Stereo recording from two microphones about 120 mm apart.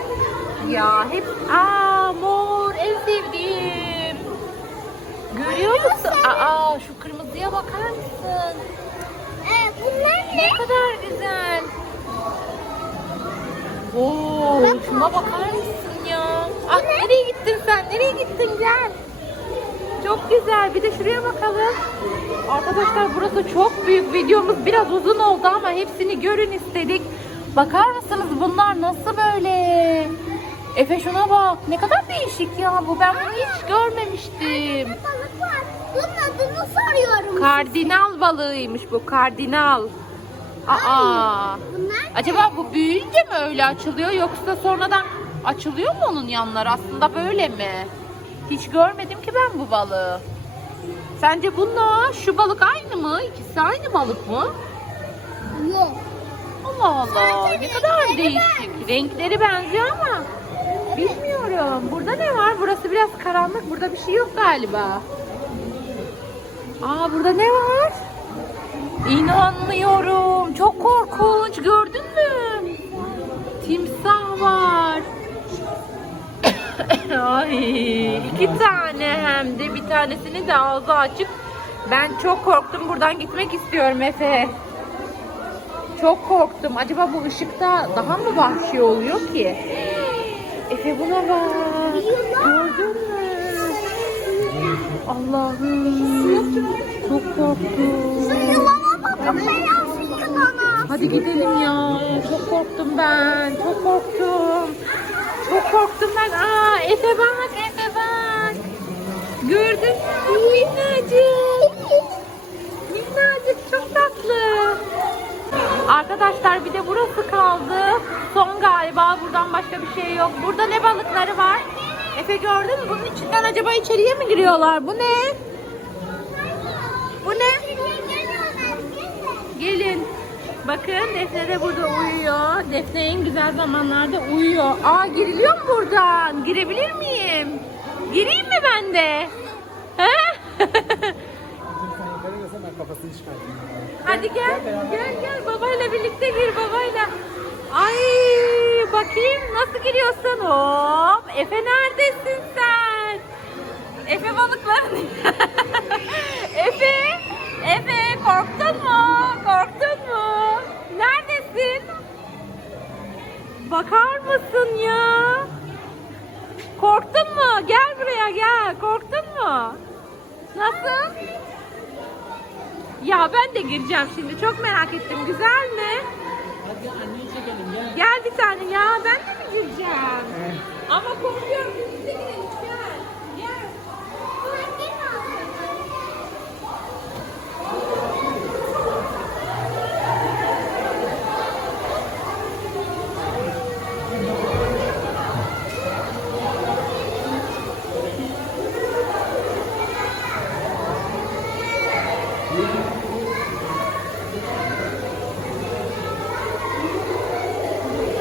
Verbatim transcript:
Ya hep aa mor en sevdiğim. Görüyor musun? Aa şu kırmızıya bakar mısın? Evet bunlar ne? Ne kadar güzel. Oo şuna bakar mısın ya? Ah nereye gittin sen? Nereye gittin? Gel. Çok güzel. Bir de şuraya bakalım. Arkadaşlar burası çok büyük. Videomuz biraz uzun oldu ama hepsini görün istedik. Bakar mısınız bunlar nasıl böyle? Efe şuna bak. Ne kadar değişik ya bu. Ben bunu hiç görmemiştim. Balık var. Bunun adını soruyorum. Kardinal balığıymış bu. Kardinal. Aa. Acaba bu büyüyünce mi öyle açılıyor yoksa sonradan açılıyor mu onun yanları? Aslında böyle mi? Hiç görmedim ki ben bu balığı. Sence bununla şu balık aynı mı? İkisi aynı balık mı? Yok. Allah Allah. Ne kadar değişik. Renkleri benziyor ama bilmiyorum. Burada ne var? Burası biraz karanlık. Burada bir şey yok galiba. Aa burada ne var? İnanmıyorum. Çok korkunç. Gördün mü? Timsah var. Ay, iki tane hem de bir tanesini de ağzı açık. Ben çok korktum. Buradan gitmek istiyorum Efe. Çok korktum. Acaba bu ışıkta daha mı vahşi oluyor ki? Efe buna bak. Gördün mü? Allah'ım. Çok korktum. Hadi gidelim ya. Çok korktum ben. Çok korktum. Çok korktum ben. Aa Efe bak. Efe bak. Gördün mü? Minnacık. Minnacık. Çok tatlı. Arkadaşlar bir de burası kaldı. Son galiba. Buradan başka bir şey yok. Burada ne balıkları var? Efe gördün mü? Bunun içinden acaba içeriye mi giriyorlar? Bu ne? Bu ne? Gelin. Bakın Defne de burada uyuyor. Defne en güzel zamanlarda uyuyor. Aa giriliyor mu buradan? Girebilir miyim? Gireyim mi ben de? He? Hadi gel. Gel gel babayla birlikte gir babayla. Ay bakayım nasıl giriyorsun? Hop. Efe neredesin sen? Efe balıkların. Efe. Efe korktun mu? Korktun mu? Neredesin? Bakar mısın ya? Korktun mu? Gel buraya gel. Korktun mu? Nasıl? Ya ben de gireceğim şimdi. Çok merak ettim. Güzel mi? Hadi anneyi çekelim gel. Gel bir tane ya. Ben de mi gireceğim? Evet. Ama korkuyorum. Biz de gidelim. Gel. Gel.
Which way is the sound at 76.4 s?
5° left (ahead or behind).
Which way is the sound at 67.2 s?
15° left (ahead or behind).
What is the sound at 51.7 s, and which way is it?
A woman's voice, 5° left (ahead or behind).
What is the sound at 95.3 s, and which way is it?
Speech, 20° left (ahead or behind).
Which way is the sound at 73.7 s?
5° left (ahead or behind).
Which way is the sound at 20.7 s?
15° left (ahead or behind).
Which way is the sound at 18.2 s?
20° right (ahead or behind).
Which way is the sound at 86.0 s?
25° left (ahead or behind).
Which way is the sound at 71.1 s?
10° left (ahead or behind).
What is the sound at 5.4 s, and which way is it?
Speech, centre (ahead or behind).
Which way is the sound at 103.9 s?
20° left (ahead or behind).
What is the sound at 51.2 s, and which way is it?
A woman's voice, 15° left (ahead or behind).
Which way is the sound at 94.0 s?
20° left (ahead or behind).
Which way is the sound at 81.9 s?
20° left (ahead or behind).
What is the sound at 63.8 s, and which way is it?
Speech, 25° left (ahead or behind).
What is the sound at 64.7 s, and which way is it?
Speech, 15° right (ahead or behind).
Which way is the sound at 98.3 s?
25° left (ahead or behind).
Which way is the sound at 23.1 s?
5° left (ahead or behind).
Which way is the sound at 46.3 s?
5° left (ahead or behind).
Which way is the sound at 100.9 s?
30° left (ahead or behind).